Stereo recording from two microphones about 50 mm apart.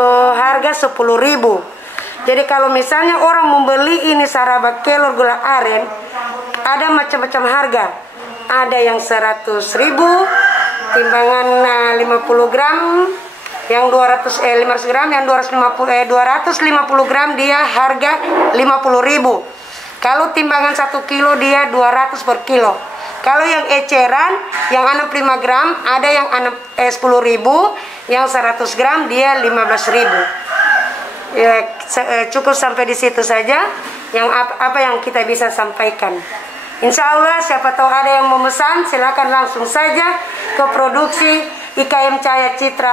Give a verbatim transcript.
harga sepuluh ribu. Jadi kalau misalnya orang membeli ini sarabat kelor gula aren, ada macam-macam harga. Ada yang seratus ribu, timbangan uh, lima puluh gram, yang dua ratus eh lima ratus gram, yang dua ratus lima puluh eh dua ratus lima puluh gram dia harga lima puluh ribu. Kalau timbangan satu kilo dia dua ratus per kilo. Kalau yang eceran yang enam puluh lima gram ada yang eh, sepuluh ribu, yang seratus gram dia lima belas ribu. Ya, cukup sampai di situ saja yang apa, apa yang kita bisa sampaikan. Insya Allah siapa tahu ada yang memesan, silakan langsung saja ke produksi I K M Cahaya Citra.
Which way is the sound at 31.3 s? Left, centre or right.
Centre.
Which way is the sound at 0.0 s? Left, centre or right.
Left.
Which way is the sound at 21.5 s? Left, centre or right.
Centre.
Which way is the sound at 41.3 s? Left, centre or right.
Left.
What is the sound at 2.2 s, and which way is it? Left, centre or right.
A woman's voice, left.